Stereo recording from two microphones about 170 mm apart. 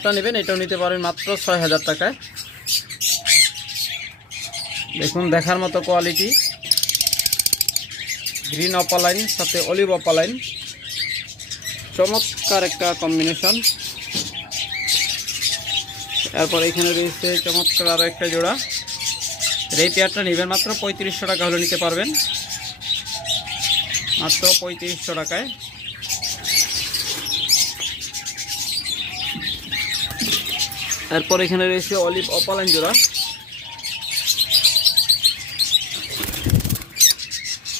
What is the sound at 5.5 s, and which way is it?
Speech, 5° left (ahead or behind).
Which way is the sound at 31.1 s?
Centre (ahead or behind).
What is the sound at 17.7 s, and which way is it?
Speech, 5° left (ahead or behind).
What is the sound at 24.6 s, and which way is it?
Speech, centre (ahead or behind).